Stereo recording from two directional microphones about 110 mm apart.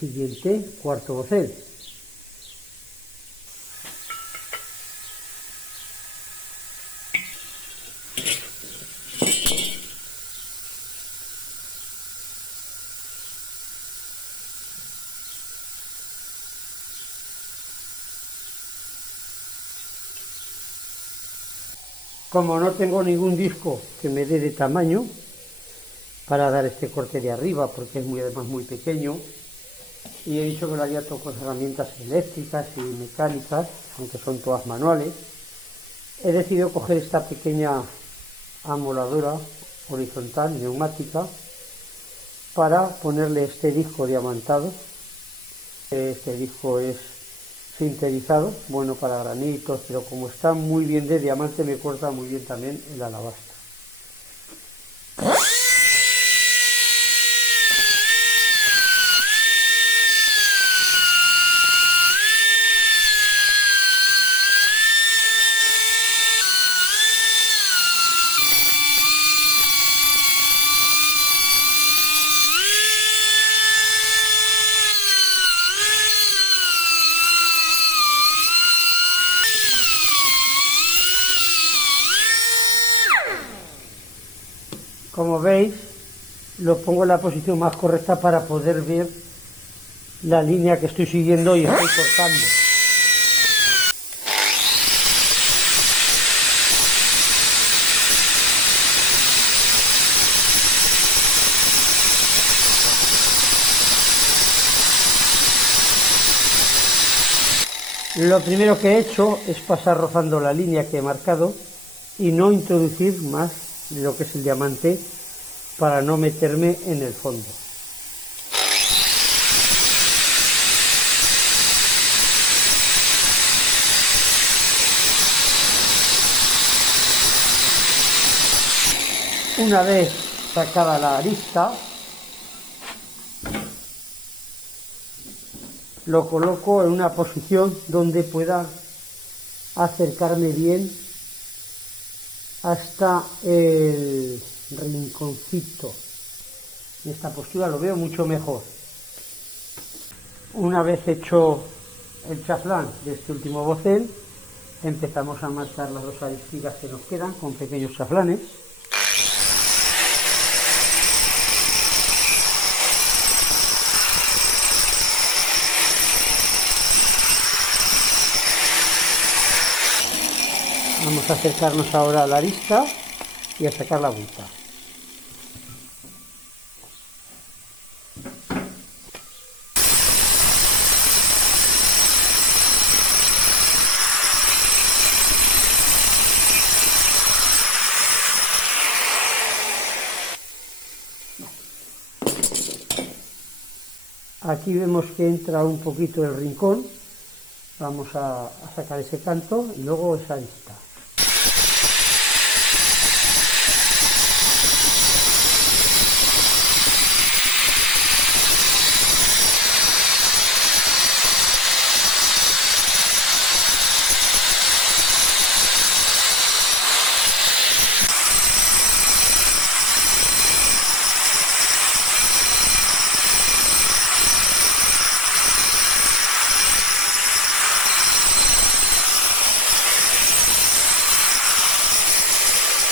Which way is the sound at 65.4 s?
5° right (ahead or behind).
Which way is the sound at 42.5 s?
30° right (ahead or behind).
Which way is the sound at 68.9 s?
5° right (ahead or behind).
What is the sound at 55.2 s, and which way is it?
Speech, 30° right (ahead or behind).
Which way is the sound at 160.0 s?
5° left (ahead or behind).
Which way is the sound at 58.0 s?
15° right (ahead or behind).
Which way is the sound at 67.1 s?
5° right (ahead or behind).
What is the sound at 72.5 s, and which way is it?
Dental drill, 15° right (ahead or behind).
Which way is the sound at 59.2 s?
10° right (ahead or behind).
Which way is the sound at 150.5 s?
Centre (ahead or behind).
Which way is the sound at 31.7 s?
15° right (ahead or behind).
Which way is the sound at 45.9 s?
30° right (ahead or behind).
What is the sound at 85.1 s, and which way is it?
Speech, centre (ahead or behind).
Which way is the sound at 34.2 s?
35° right (ahead or behind).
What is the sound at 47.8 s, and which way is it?
Speech, 35° right (ahead or behind).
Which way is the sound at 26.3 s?
10° right (ahead or behind).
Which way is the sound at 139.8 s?
35° right (ahead or behind).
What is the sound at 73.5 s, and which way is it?
Tools, 10° right (ahead or behind).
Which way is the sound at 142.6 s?
40° right (ahead or behind).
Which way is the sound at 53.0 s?
15° right (ahead or behind).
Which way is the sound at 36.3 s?
35° right (ahead or behind).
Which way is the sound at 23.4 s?
15° right (ahead or behind).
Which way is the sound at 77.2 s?
20° right (ahead or behind).